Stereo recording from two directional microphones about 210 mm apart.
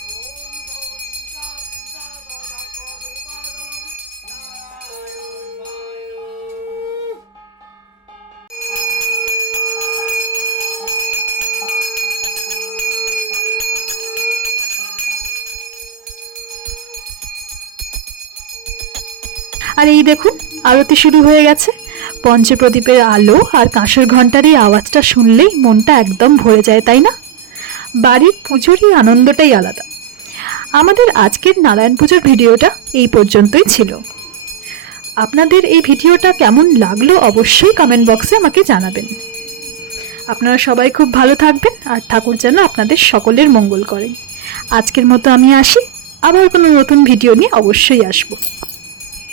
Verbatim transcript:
আর এই দেখুন আরতি শুরু হয়ে গেছে। পঞ্চপ্রদীপের আলো আর কাঁসর ঘণ্টার এই আওয়াজটা শুনলেই মনটা একদম ভরে যায়, তাই না? বাড়ির পুজোর এই আনন্দটাই আলাদা। আমাদের আজকের নারায়ণ পুজোর ভিডিওটা এই পর্যন্তই ছিল। আপনাদের এই ভিডিওটা কেমন লাগলো অবশ্যই কমেন্ট বক্সে আমাকে জানাবেন। আপনারা সবাই খুব ভালো থাকবেন আর ঠাকুর যেন আপনাদের সকলের মঙ্গল করেন। আজকের মতো আমি আসি, আবার কোনো নতুন ভিডিও নিয়ে অবশ্যই আসবো।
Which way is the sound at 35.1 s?
45° right (ahead or behind).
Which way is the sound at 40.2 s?
50° right (ahead or behind).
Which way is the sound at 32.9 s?
50° right (ahead or behind).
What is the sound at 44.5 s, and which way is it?
Speech, 45° right (ahead or behind).